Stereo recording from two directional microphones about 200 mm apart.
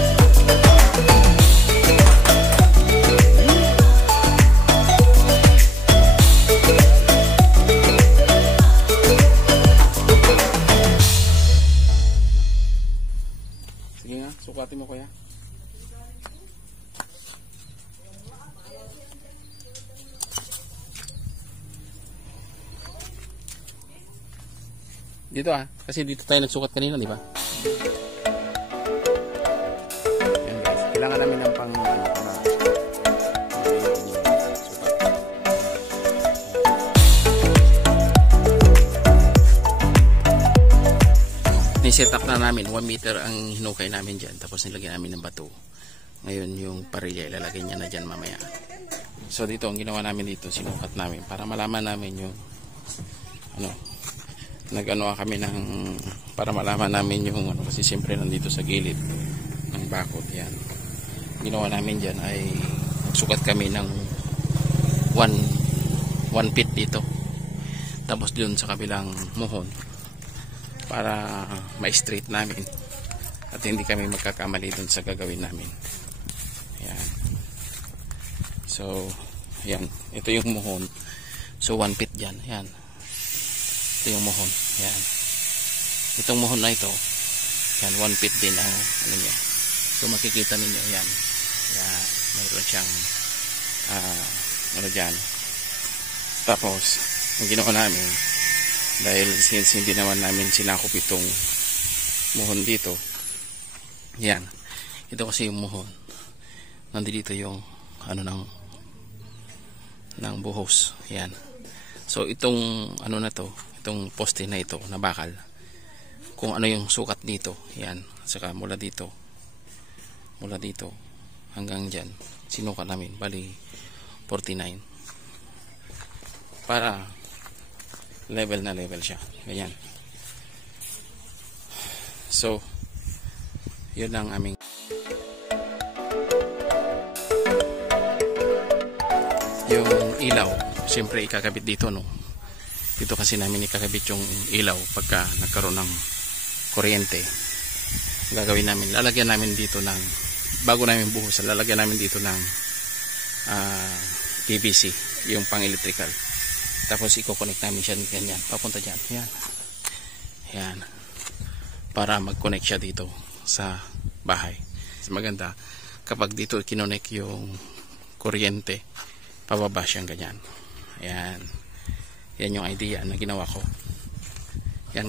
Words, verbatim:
Sige nga, sukatin mo kuya. Dito ah, kasi dito tayo nagsukat kanina, di ba? Yan guys, kailangan namin ng pang ano para ni-set up na namin, one meter ang hinukay namin dyan, tapos nilagyan namin ng bato. Ngayon yung parilya ilalagay niya na dyan mamaya. So dito ang ginawa namin dito, sinukat namin para malaman namin yung ano, nag-ano kami ng para malaman namin yung ano, kasi siyempre nandito sa gilid ng bakod yan. Ginawa namin dyan ay nagsukat kami ng one feet dito, tapos dun sa kabilang muhon para ma-straight namin at hindi kami magkakamali dun sa gagawin namin. Ayan. So ayan, ito yung muhon, so one feet dyan. Ayan, ito yung muhon. Yan. Itong muhon na ito, yan, one feet din ang ano niya. So makikita ninyo, yan. Yan, mayroon siyang uh, ano dyan. Tapos, ang ginawa namin, dahil since hindi naman namin sinakop itong muhon dito, yan. Ito kasi yung muhon. Nandito yung ano ng ng buhos. Yan. So itong ano na to, itong poste na ito na bakal, kung ano yung sukat dito, yan, saka mula dito mula dito hanggang dyan sinukat namin, bali forty-nine para level na level siya, ganyan. So yun ang aming yung ilaw, siyempre ikakabit dito, no. Dito kasi namin ikakabit yung ilaw pagka nagkaroon ng kuryente. Gagawin namin, lalagyan namin dito ng, bago namin buhusan, lalagyan namin dito ng uh, P V C, yung pang electrical. Tapos i-connect namin siya ganyan, papunta dyan. Yan. Yan. Para mag-connect siya dito sa bahay. Maganda kapag dito kinonect yung kuryente, pababa siyang ganyan. Yan. Yan yung idea na ginawa ko.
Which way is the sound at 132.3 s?
Centre (ahead or behind).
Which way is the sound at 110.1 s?
5° left (ahead or behind).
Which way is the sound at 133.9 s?
Centre (ahead or behind).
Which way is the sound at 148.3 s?
5° left (ahead or behind).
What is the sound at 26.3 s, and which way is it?
Speech, 20° right (ahead or behind).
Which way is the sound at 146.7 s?
15° left (ahead or behind).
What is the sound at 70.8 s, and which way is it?
Speech, 5° left (ahead or behind).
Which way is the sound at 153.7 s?
10° right (ahead or behind).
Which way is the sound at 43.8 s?
Centre (ahead or behind).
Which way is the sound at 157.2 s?
20° right (ahead or behind).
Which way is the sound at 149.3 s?
15° right (ahead or behind).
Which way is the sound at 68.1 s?
5° left (ahead or behind).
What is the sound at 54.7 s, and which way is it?
A man's voice, centre (ahead or behind).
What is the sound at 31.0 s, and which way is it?
Music, 15° left (ahead or behind).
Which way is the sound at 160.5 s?
Centre (ahead or behind).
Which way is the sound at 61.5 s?
Centre (ahead or behind).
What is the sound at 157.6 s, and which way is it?
Speech, 10° right (ahead or behind).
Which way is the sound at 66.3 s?
Centre (ahead or behind).